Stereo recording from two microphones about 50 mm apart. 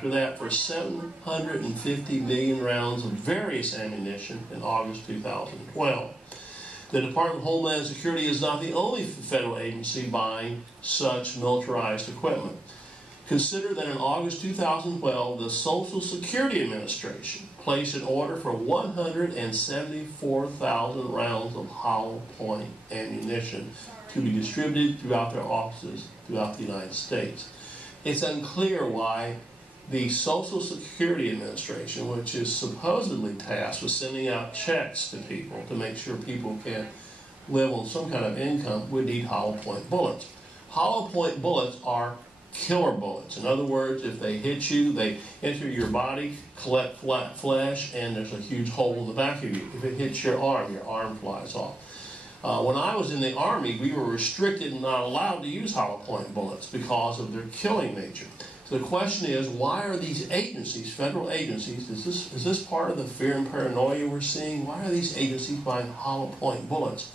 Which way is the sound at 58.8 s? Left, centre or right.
Left.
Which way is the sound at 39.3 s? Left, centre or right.
Left.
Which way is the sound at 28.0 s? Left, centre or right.
Left.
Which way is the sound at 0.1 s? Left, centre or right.
Centre.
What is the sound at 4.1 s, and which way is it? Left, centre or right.
A man's voice, left.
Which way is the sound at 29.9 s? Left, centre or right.
Left.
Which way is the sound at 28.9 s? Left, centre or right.
Centre.